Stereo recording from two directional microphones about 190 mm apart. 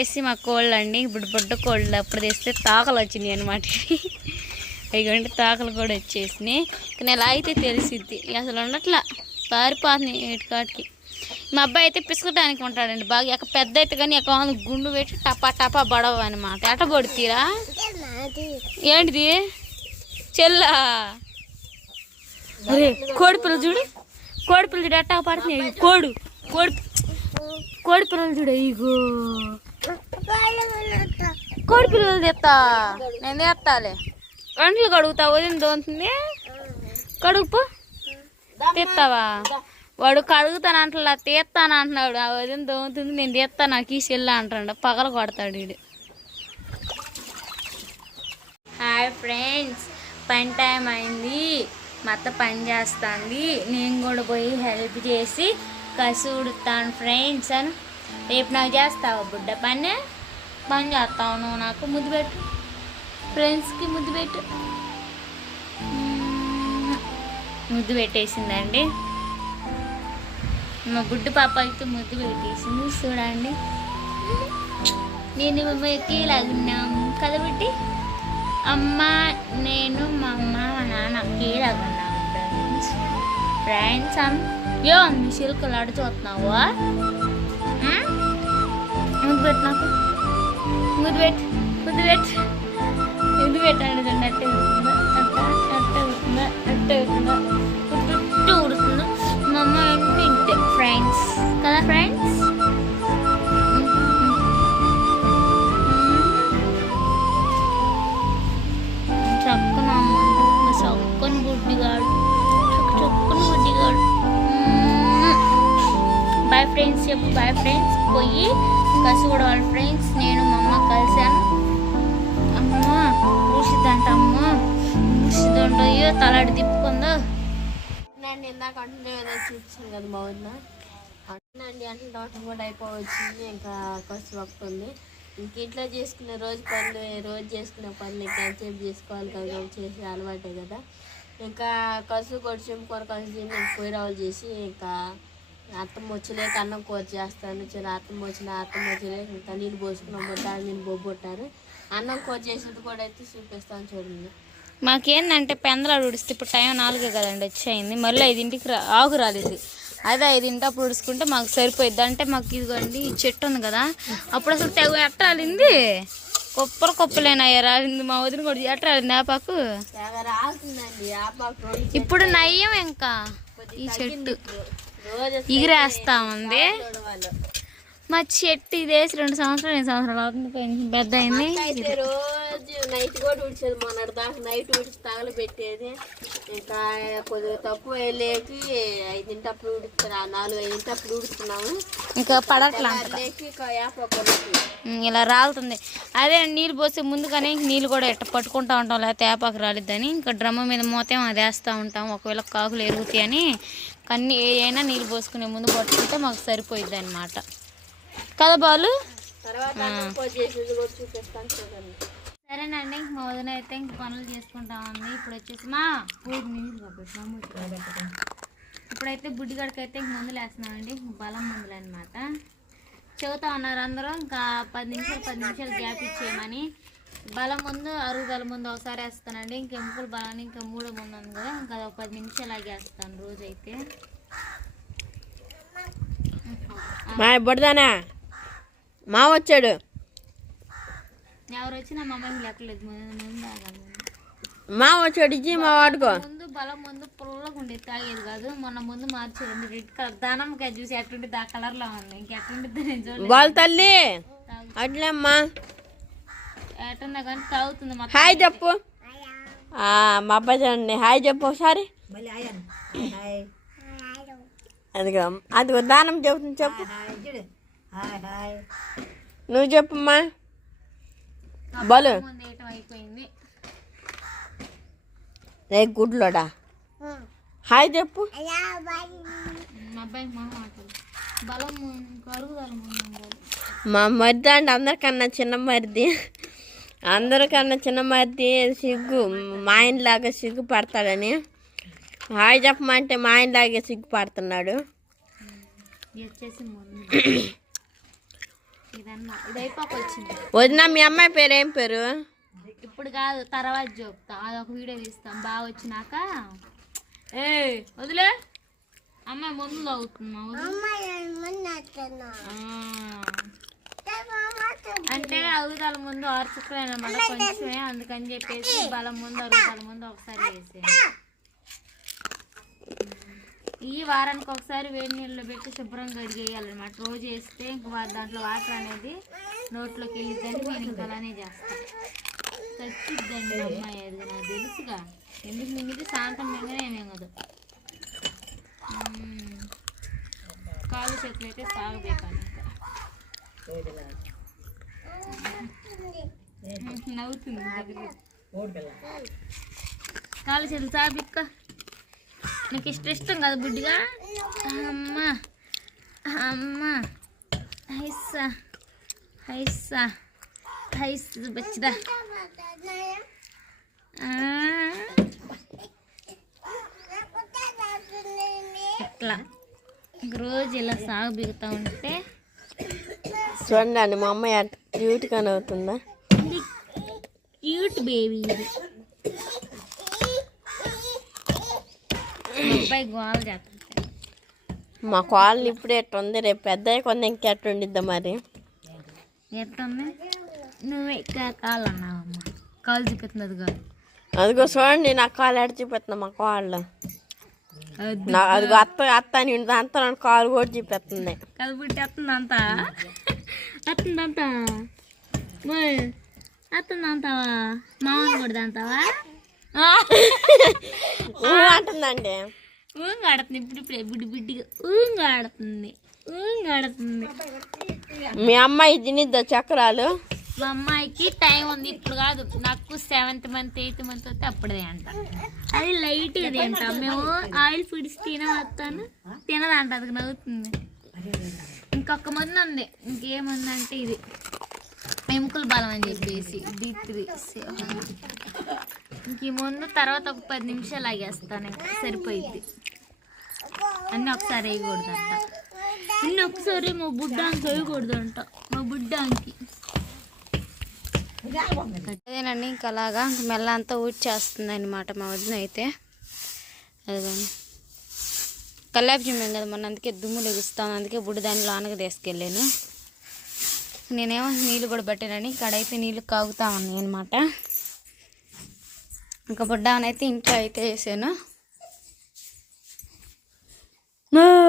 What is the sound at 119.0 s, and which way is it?
Music, 5° right (ahead or behind).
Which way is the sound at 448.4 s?
25° left (ahead or behind).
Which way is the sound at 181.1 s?
15° right (ahead or behind).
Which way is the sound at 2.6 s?
15° right (ahead or behind).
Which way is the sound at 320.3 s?
35° right (ahead or behind).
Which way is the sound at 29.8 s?
45° left (ahead or behind).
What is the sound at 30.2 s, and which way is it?
Chicken, 30° left (ahead or behind).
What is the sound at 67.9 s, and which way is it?
A woman's voice, centre (ahead or behind).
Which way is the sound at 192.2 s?
20° right (ahead or behind).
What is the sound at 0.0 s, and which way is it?
Speech, 5° right (ahead or behind).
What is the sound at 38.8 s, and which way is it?
A woman's voice, 5° right (ahead or behind).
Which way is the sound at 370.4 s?
25° left (ahead or behind).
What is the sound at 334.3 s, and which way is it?
A child's voice, 40° right (ahead or behind).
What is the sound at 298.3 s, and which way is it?
Chewing, 5° left (ahead or behind).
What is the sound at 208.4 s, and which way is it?
A woman's voice, 15° right (ahead or behind).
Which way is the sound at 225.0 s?
45° right (ahead or behind).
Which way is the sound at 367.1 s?
45° right (ahead or behind).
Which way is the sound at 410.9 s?
40° left (ahead or behind).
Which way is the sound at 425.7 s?
5° left (ahead or behind).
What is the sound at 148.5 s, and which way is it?
Speech, 5° right (ahead or behind).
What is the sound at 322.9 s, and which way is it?
Crow, 15° left (ahead or behind).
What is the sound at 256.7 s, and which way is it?
A woman's voice, centre (ahead or behind).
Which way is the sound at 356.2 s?
15° left (ahead or behind).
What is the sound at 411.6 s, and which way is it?
A woman's voice, 5° left (ahead or behind).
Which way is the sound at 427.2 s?
10° left (ahead or behind).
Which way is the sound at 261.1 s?
5° left (ahead or behind).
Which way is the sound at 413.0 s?
35° left (ahead or behind).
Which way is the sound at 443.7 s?
10° left (ahead or behind).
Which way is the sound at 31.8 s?
10° left (ahead or behind).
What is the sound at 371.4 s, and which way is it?
Dishes, 45° right (ahead or behind).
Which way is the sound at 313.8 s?
5° left (ahead or behind).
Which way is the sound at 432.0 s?
15° left (ahead or behind).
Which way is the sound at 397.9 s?
25° left (ahead or behind).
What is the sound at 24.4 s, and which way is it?
A woman's voice, 10° right (ahead or behind).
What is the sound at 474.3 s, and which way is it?
Speech, 10° left (ahead or behind).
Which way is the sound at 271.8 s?
5° left (ahead or behind).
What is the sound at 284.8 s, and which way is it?
A woman's voice, 5° left (ahead or behind).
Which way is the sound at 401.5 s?
20° left (ahead or behind).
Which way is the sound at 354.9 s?
20° left (ahead or behind).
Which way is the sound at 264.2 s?
10° left (ahead or behind).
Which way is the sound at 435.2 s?
20° left (ahead or behind).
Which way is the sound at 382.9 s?
20° left (ahead or behind).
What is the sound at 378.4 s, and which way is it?
A child's voice, 40° right (ahead or behind).